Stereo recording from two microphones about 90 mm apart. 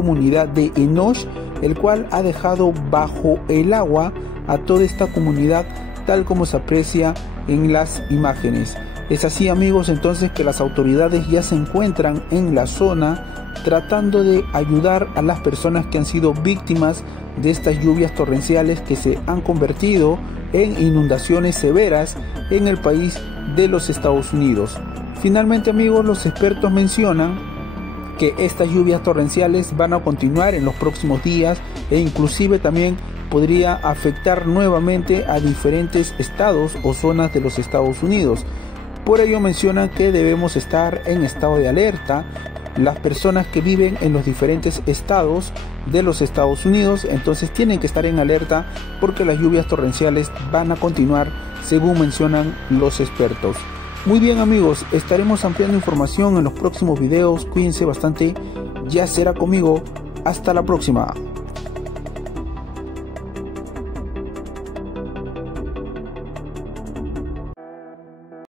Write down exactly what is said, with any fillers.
comunidad de Enoch, el cual ha dejado bajo el agua a toda esta comunidad, tal como se aprecia en las imágenes. Es así, amigos, entonces que las autoridades ya se encuentran en la zona tratando de ayudar a las personas que han sido víctimas de estas lluvias torrenciales que se han convertido en inundaciones severas en el país de los Estados Unidos. Finalmente, amigos, los expertos mencionan que estas lluvias torrenciales van a continuar en los próximos días e inclusive también podría afectar nuevamente a diferentes estados o zonas de los Estados Unidos. Por ello mencionan que debemos estar en estado de alerta las personas que viven en los diferentes estados de los Estados Unidos. Entonces tienen que estar en alerta porque las lluvias torrenciales van a continuar según mencionan los expertos. Muy bien, amigos, estaremos ampliando información en los próximos videos. Cuídense bastante, ya será conmigo, hasta la próxima.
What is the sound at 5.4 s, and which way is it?
Speech, 75° left (ahead or behind).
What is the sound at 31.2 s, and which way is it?
Speech, 60° left (ahead or behind).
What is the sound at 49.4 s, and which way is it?
Speech, 55° left (ahead or behind).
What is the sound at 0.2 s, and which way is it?
Speech, 85° left.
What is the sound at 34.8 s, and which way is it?
Speech, 70° left (ahead or behind).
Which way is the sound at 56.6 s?
60° left (ahead or behind).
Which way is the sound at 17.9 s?
60° left (ahead or behind).